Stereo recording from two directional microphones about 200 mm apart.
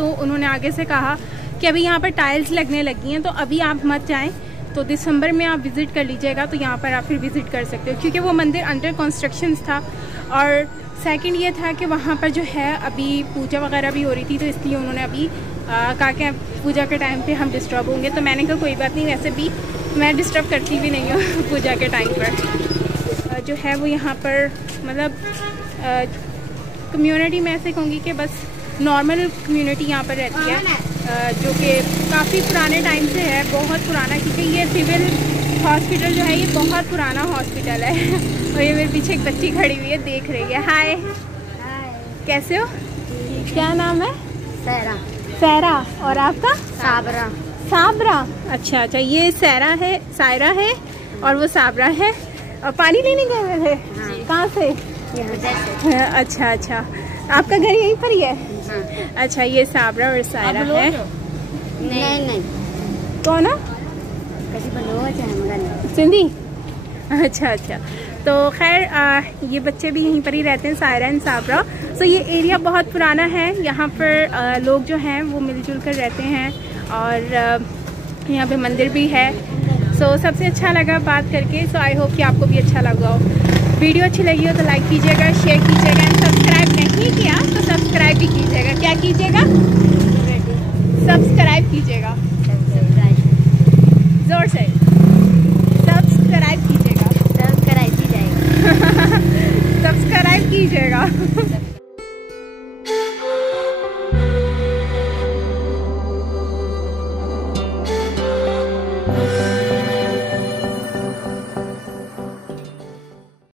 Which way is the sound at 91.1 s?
5° right (ahead or behind).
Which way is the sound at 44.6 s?
15° left (ahead or behind).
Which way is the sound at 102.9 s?
Centre (ahead or behind).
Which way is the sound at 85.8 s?
20° left (ahead or behind).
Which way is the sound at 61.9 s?
15° left (ahead or behind).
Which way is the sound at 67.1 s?
15° right (ahead or behind).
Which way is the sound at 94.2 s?
10° right (ahead or behind).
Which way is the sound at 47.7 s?
15° right (ahead or behind).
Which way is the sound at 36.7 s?
Centre (ahead or behind).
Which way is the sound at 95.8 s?
10° right (ahead or behind).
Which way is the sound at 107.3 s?
Centre (ahead or behind).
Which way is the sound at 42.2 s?
10° right (ahead or behind).